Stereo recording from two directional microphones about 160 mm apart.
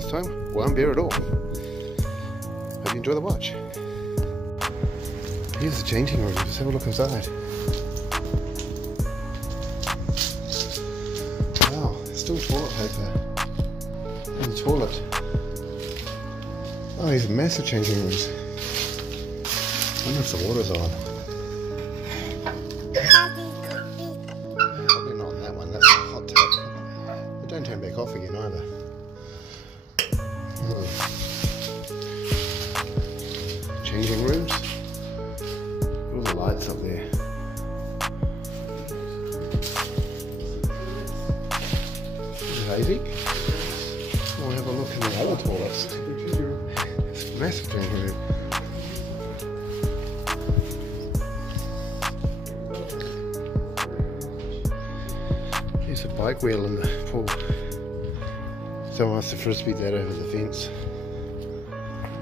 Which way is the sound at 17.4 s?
20° left (ahead or behind).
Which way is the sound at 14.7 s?
20° left (ahead or behind).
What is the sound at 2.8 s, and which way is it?
Speech, centre (ahead or behind).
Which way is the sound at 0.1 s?
Centre (ahead or behind).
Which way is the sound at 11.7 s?
5° right (ahead or behind).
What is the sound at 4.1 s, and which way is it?
Music, centre (ahead or behind).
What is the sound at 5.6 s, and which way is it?
Speech, 5° right (ahead or behind).